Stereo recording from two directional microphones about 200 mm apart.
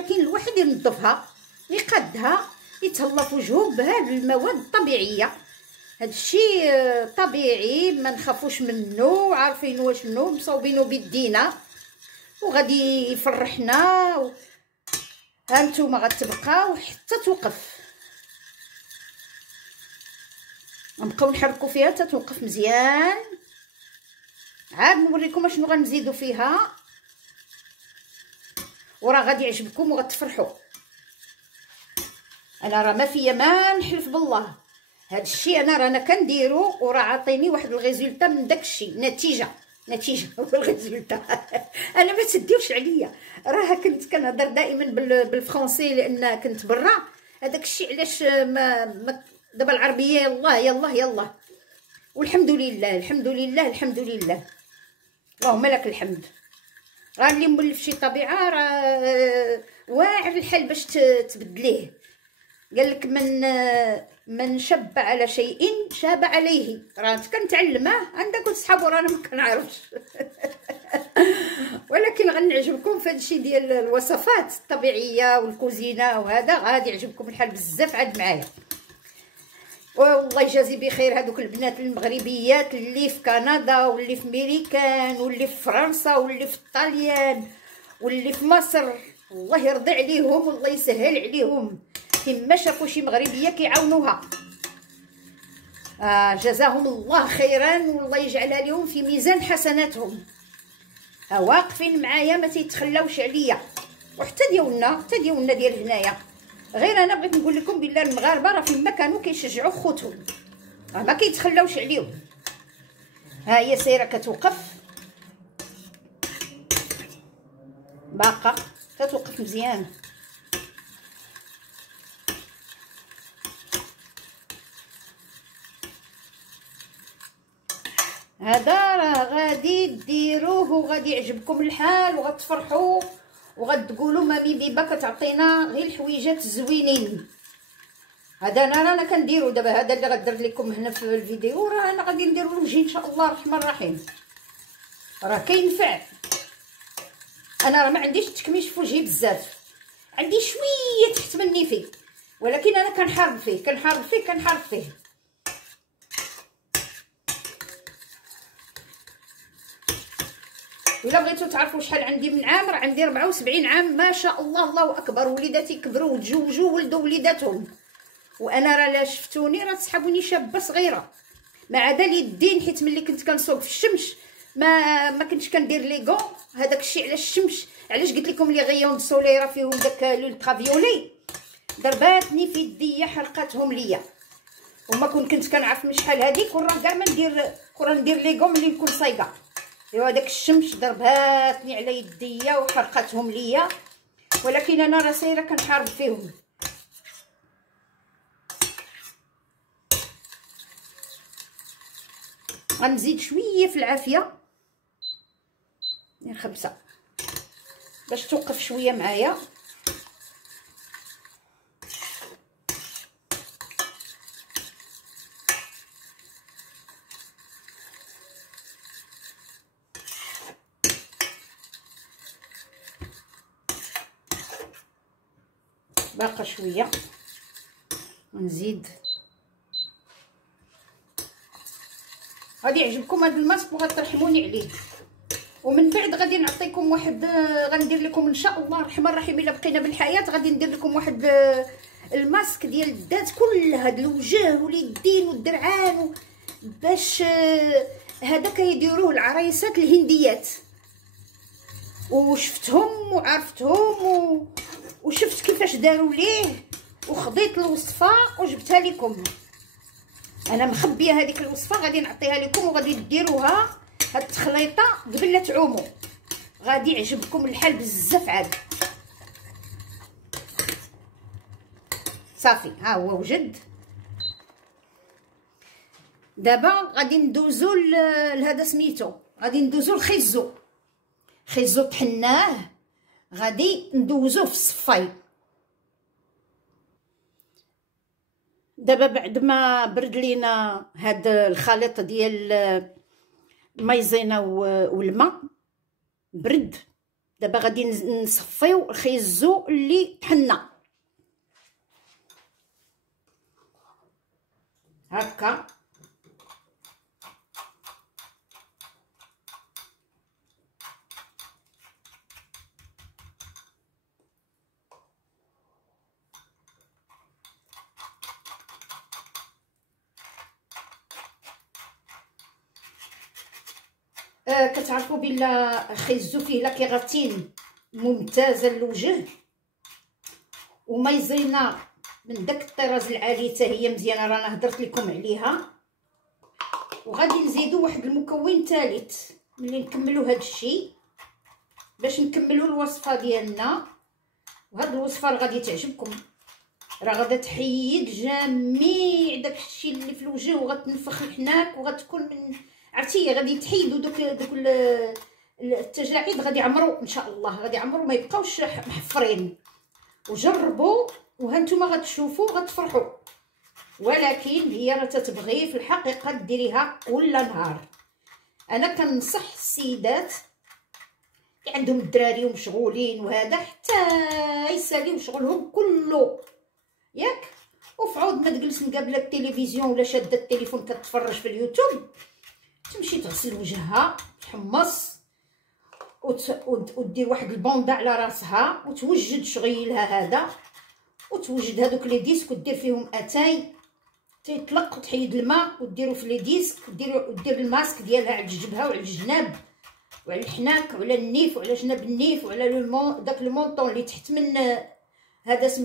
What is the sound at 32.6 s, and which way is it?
A woman's voice, 30° right (ahead or behind).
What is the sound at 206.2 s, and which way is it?
Speech, 40° right (ahead or behind).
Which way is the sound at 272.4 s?
40° right (ahead or behind).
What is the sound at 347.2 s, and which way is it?
A woman's voice, 30° right (ahead or behind).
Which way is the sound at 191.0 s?
30° right (ahead or behind).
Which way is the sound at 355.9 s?
25° right (ahead or behind).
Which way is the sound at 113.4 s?
35° right (ahead or behind).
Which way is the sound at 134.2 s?
25° right (ahead or behind).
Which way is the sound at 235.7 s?
20° right (ahead or behind).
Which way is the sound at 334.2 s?
30° right (ahead or behind).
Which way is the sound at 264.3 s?
40° right (ahead or behind).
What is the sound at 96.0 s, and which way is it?
A woman's voice, 40° right (ahead or behind).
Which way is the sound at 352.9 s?
30° right (ahead or behind).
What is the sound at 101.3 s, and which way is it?
A woman's voice, 40° right (ahead or behind).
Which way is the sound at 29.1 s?
45° right (ahead or behind).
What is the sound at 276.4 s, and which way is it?
A man's voice, 50° right (ahead or behind).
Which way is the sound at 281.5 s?
30° right (ahead or behind).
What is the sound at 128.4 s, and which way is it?
A child's voice, 35° right (ahead or behind).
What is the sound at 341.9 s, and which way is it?
A woman's voice, 30° right (ahead or behind).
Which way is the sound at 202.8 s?
40° right (ahead or behind).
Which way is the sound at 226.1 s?
30° right (ahead or behind).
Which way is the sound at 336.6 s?
10° right (ahead or behind).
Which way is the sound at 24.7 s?
45° right (ahead or behind).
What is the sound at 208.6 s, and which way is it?
Speech, 30° right (ahead or behind).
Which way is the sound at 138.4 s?
25° right (ahead or behind).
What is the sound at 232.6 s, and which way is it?
Speech, 25° right (ahead or behind).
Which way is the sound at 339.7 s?
30° right (ahead or behind).